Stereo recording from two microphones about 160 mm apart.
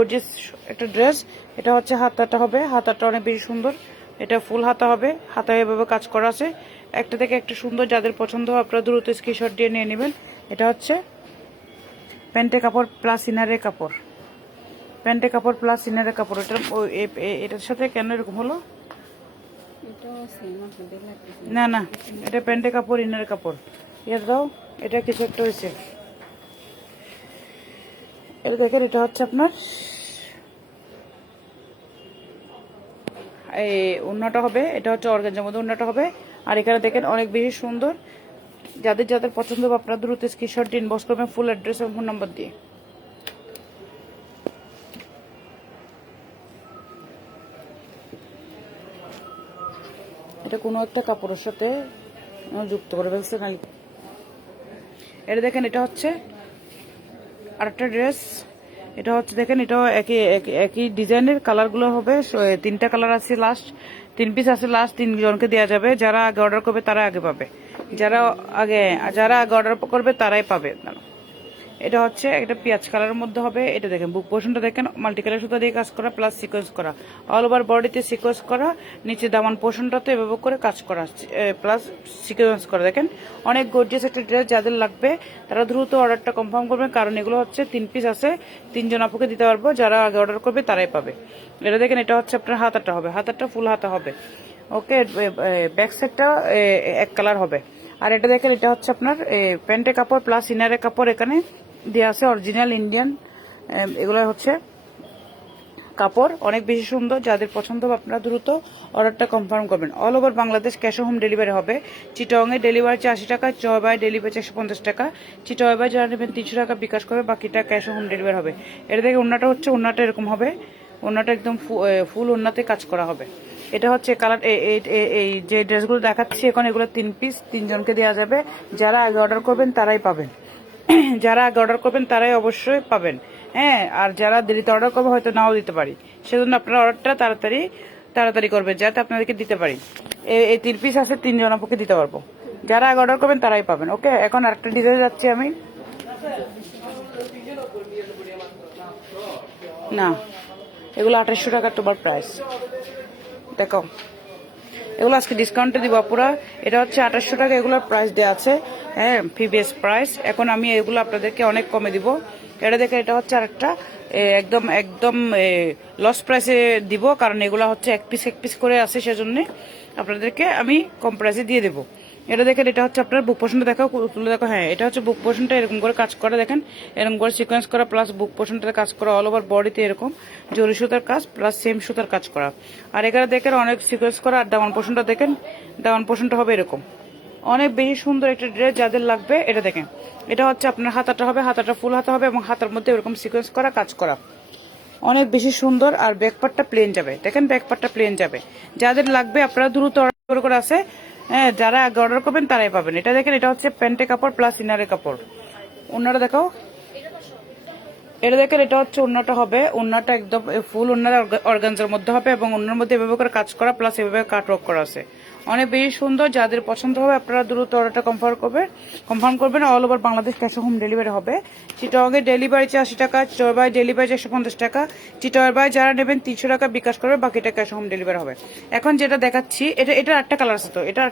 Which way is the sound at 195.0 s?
30° left (ahead or behind).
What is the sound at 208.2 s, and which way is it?
Speech, 35° left (ahead or behind).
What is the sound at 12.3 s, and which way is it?
Speech, 15° left (ahead or behind).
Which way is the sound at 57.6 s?
Centre (ahead or behind).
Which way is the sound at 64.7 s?
Centre (ahead or behind).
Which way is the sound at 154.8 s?
25° left (ahead or behind).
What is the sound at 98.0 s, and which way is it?
Speech, 20° left (ahead or behind).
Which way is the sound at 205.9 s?
20° left (ahead or behind).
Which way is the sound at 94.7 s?
10° left (ahead or behind).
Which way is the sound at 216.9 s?
10° left (ahead or behind).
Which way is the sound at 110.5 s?
5° left (ahead or behind).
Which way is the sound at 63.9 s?
5° left (ahead or behind).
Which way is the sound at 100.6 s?
Centre (ahead or behind).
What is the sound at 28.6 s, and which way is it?
Speech, 20° left (ahead or behind).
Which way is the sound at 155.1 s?
10° left (ahead or behind).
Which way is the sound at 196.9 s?
Centre (ahead or behind).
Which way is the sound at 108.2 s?
35° left (ahead or behind).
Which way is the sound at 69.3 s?
Centre (ahead or behind).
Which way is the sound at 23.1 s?
15° left (ahead or behind).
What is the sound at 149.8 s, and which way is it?
A woman's voice, 30° left (ahead or behind).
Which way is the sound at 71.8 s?
Centre (ahead or behind).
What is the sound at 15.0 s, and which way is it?
Speech, 15° left (ahead or behind).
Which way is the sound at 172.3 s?
10° left (ahead or behind).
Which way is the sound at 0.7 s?
20° left (ahead or behind).